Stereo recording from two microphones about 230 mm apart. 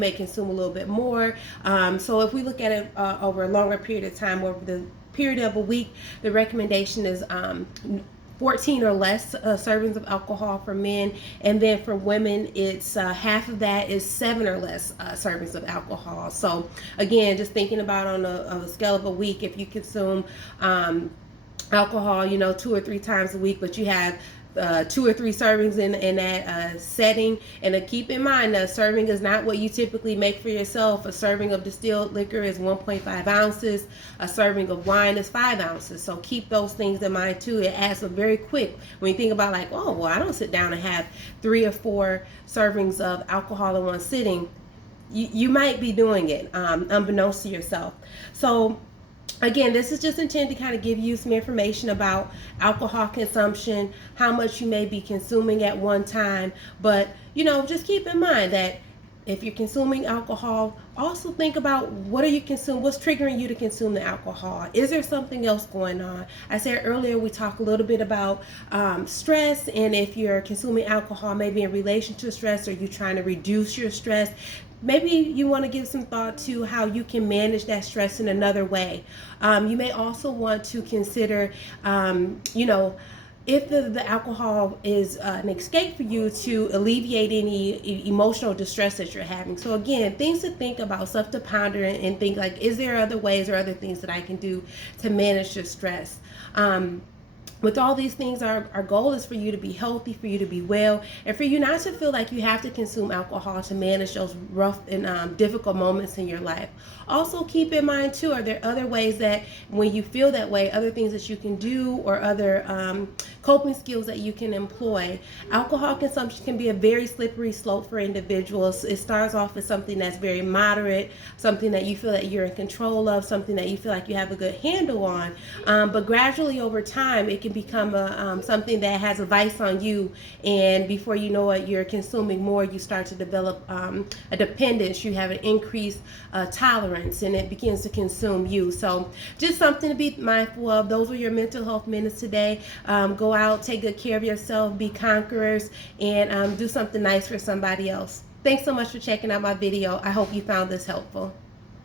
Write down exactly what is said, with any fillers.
may consume a little bit more. Um, so if we look at it uh, over a longer period of time, over the period of a week, the recommendation is um, fourteen or less uh, servings of alcohol for men, and then for women it's uh, half of that is seven or less uh, servings of alcohol. So again, just thinking about on a, on a scale of a week, if you consume um, alcohol, you know, two or three times a week, but you have Uh, two or three servings in, in that uh, setting. And to keep in mind, a serving is not what you typically make for yourself. A serving of distilled liquor is one point five ounces. A serving of wine is five ounces. So keep those things in mind too. It adds up very quick when you think about like, oh, well, I don't sit down and have three or four servings of alcohol in one sitting. You, you might be doing it um, unbeknownst to yourself. So again, this is just intended to kind of give you some information about alcohol consumption, how much you may be consuming at one time. But, you know, just keep in mind that if you're consuming alcohol, also think about what are you consuming, what's triggering you to consume the alcohol. Is there something else going on? I said earlier we talked a little bit about um, stress, and if you're consuming alcohol maybe in relation to stress, or you're trying to reduce your stress, maybe you want to give some thought to how you can manage that stress in another way. Um, you may also want to consider, um, you know, if the, the alcohol is uh, an escape for you to alleviate any e- emotional distress that you're having. So again, things to think about, stuff to ponder and, and think like, is there other ways or other things that I can do to manage the stress? Um, With all these things, our, our goal is for you to be healthy, for you to be well, and for you not to feel like you have to consume alcohol to manage those rough and um, difficult moments in your life. Also keep in mind too, are there other ways that when you feel that way, other things that you can do or other um, coping skills that you can employ? Alcohol consumption can be a very slippery slope for individuals. It starts off as something that's very moderate, something that you feel that you're in control of, something that you feel like you have a good handle on, um, but gradually over time, it can become a, um, something that has a vice on you, and before you know it, you're consuming more. You start to develop um, a dependence. You have an increased uh, tolerance, and it begins to consume you. So just something to be mindful of. Those were your mental health minutes today. Um, go out, take good care of yourself, be conquerors, and um, do something nice for somebody else. Thanks so much for checking out my video. I hope you found this helpful.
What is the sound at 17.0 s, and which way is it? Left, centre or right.
A woman's voice, left.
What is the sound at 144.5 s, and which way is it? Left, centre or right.
A woman's voice, left.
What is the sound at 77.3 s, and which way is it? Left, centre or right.
A woman's voice, left.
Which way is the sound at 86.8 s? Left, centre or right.
Left.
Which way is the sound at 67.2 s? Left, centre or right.
Left.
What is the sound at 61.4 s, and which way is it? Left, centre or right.
A woman's voice, left.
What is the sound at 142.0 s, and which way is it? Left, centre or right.
A woman's voice, centre.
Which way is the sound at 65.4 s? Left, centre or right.
Left.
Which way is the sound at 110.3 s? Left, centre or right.
Left.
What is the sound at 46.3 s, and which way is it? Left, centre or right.
A woman's voice, left.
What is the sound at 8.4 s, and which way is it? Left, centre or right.
A woman's voice, left.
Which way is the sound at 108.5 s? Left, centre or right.
Left.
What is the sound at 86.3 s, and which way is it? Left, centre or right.
A woman's voice, left.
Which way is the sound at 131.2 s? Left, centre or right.
Left.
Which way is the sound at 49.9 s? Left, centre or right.
Left.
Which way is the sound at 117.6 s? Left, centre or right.
Left.